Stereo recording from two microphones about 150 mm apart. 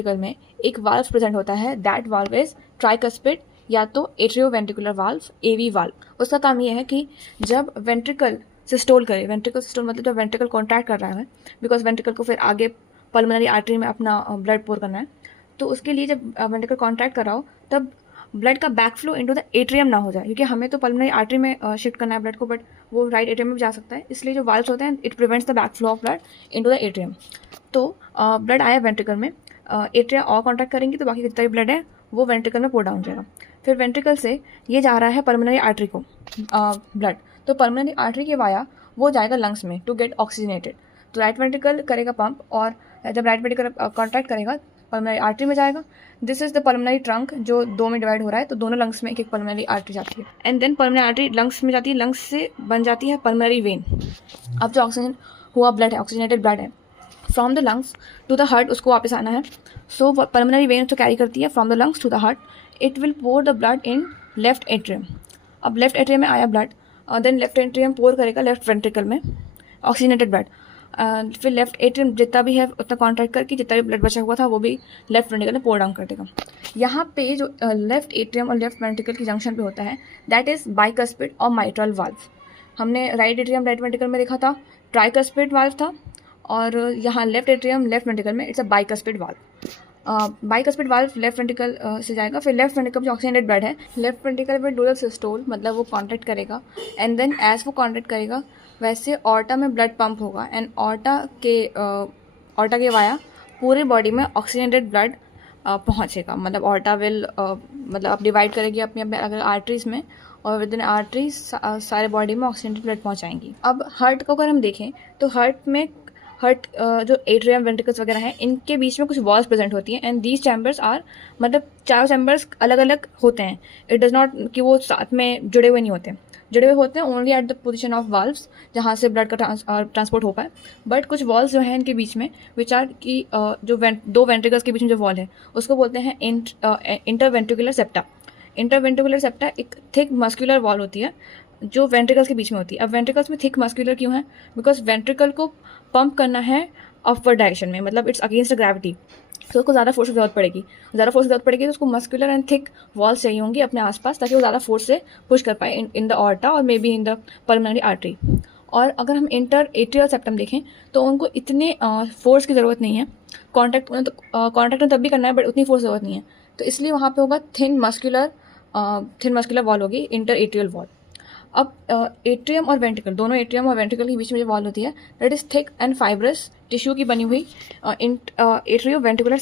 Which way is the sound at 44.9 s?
20° left (ahead or behind).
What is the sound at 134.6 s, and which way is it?
A woman's voice, 50° left (ahead or behind).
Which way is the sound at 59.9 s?
55° left (ahead or behind).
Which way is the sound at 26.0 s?
30° left (ahead or behind).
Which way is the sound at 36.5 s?
30° left (ahead or behind).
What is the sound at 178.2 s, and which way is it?
Speech, 50° left (ahead or behind).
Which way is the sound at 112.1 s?
30° left (ahead or behind).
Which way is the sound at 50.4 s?
35° left (ahead or behind).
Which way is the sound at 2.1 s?
35° left (ahead or behind).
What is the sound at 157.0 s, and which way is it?
A woman's voice, 45° left (ahead or behind).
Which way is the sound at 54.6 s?
25° left (ahead or behind).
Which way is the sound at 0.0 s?
35° left (ahead or behind).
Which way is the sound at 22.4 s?
55° left (ahead or behind).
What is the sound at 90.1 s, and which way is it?
A woman's voice, 20° left (ahead or behind).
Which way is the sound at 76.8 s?
20° left (ahead or behind).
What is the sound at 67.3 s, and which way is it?
A woman's voice, 40° left (ahead or behind).